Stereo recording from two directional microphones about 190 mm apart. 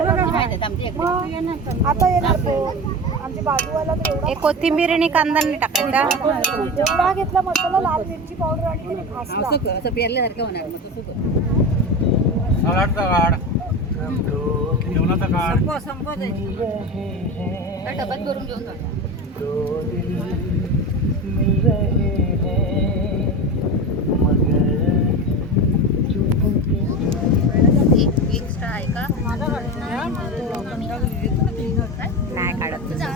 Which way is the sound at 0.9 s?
15° right (ahead or behind).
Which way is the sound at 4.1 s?
5° right (ahead or behind).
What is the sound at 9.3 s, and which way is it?
Speech, 55° left (ahead or behind).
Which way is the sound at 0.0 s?
15° right (ahead or behind).